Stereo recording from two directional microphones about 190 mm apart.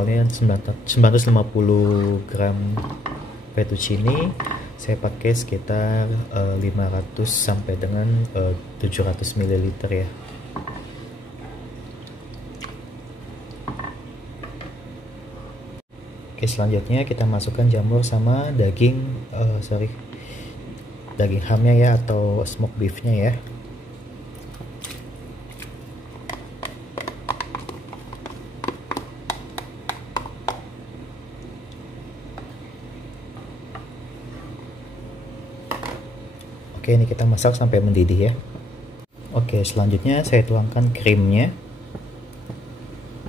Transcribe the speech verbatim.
Ini sembilan ratus lima puluh gram fettuccine saya pakai sekitar uh, lima ratus sampai dengan uh, tujuh ratus mililiter ya. Oke, selanjutnya kita masukkan jamur sama daging uh, sorry daging hamnya ya, atau smoke beefnya ya. Oke, ini kita masak sampai mendidih ya. Oke, selanjutnya saya tuangkan krimnya.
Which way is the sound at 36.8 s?
40° left (ahead or behind).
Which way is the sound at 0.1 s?
45° left (ahead or behind).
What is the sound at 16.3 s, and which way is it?
A man's voice, 35° left (ahead or behind).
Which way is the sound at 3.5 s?
45° left (ahead or behind).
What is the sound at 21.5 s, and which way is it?
A man's voice, 40° left (ahead or behind).